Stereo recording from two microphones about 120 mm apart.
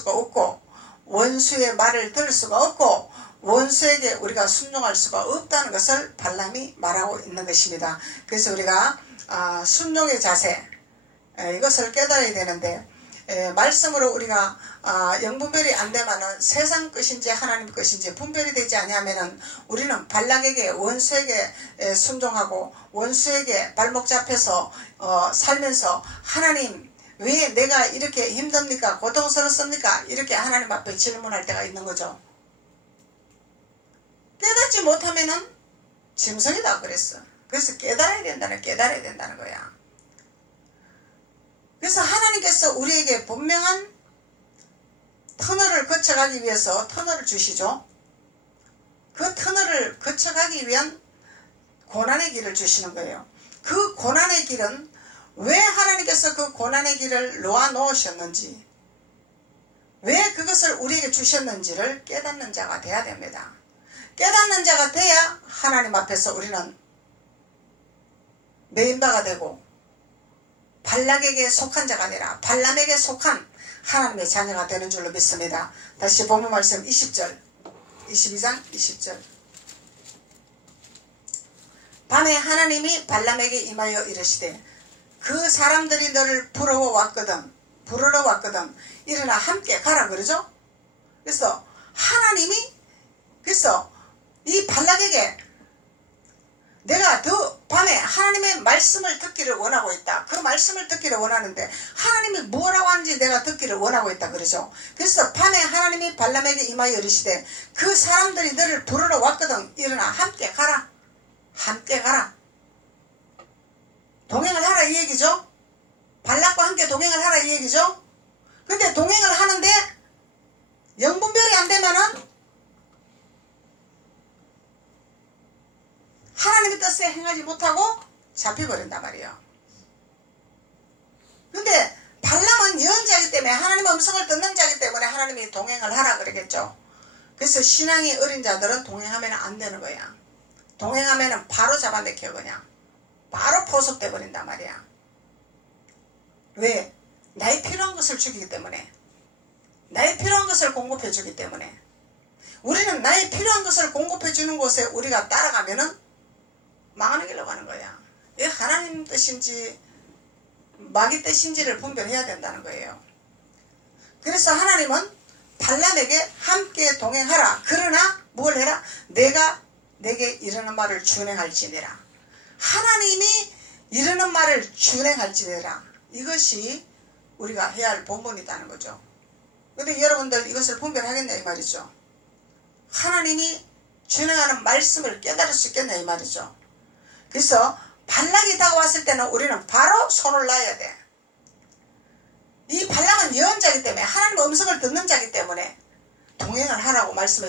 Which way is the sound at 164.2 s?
50° left (ahead or behind).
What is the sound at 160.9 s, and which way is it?
A woman's voice, 50° left (ahead or behind).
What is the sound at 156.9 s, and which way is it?
A woman's voice, 50° left (ahead or behind).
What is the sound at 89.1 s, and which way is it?
A woman's voice, 50° left (ahead or behind).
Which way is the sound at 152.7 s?
50° left (ahead or behind).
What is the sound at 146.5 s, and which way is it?
Speech, 50° left (ahead or behind).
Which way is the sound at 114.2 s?
50° left (ahead or behind).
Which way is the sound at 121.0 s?
50° left (ahead or behind).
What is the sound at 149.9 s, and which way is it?
Speech, 50° left (ahead or behind).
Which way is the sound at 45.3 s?
50° left (ahead or behind).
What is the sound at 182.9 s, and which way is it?
A woman's voice, 50° left (ahead or behind).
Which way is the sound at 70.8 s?
50° left (ahead or behind).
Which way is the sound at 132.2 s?
50° left (ahead or behind).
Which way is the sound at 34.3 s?
50° left (ahead or behind).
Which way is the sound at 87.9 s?
50° left (ahead or behind).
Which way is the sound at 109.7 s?
50° left (ahead or behind).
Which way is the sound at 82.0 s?
50° left (ahead or behind).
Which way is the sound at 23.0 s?
50° left (ahead or behind).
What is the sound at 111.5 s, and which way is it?
A woman's voice, 50° left (ahead or behind).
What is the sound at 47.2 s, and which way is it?
Speech, 50° left (ahead or behind).